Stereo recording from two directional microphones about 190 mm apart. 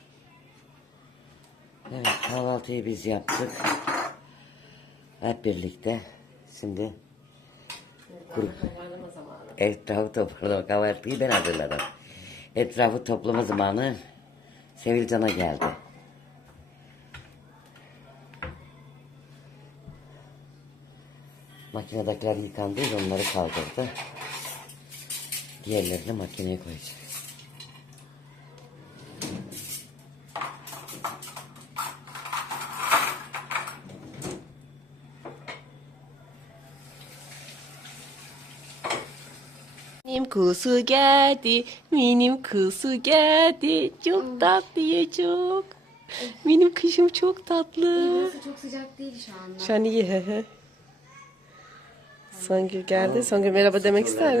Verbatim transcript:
Evet, kahvaltıyı biz yaptık. Hep birlikte. Şimdi toparlama zamanı. Etrafı toparlama, kahvaltıyı ben hazırladım. Etrafı toplama zamanı Sevilcan'a geldi. Makinedekiler yıkandı, onları kaldırdı. Diğerlerini makineye koyacak. Minim kuzu geldi, minim kuzu geldi. Çok tatlı ya, çok. Benim kışım çok tatlı. Burası çok sıcak değil şu anda. Şu an iyi. Songül geldi. Songül merhaba demek ister misin?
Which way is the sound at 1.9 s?
30° left (ahead or behind).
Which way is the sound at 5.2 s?
30° left (ahead or behind).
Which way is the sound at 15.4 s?
15° left (ahead or behind).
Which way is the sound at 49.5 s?
10° right (ahead or behind).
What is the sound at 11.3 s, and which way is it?
Dishes, 15° left (ahead or behind).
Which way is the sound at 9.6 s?
20° left (ahead or behind).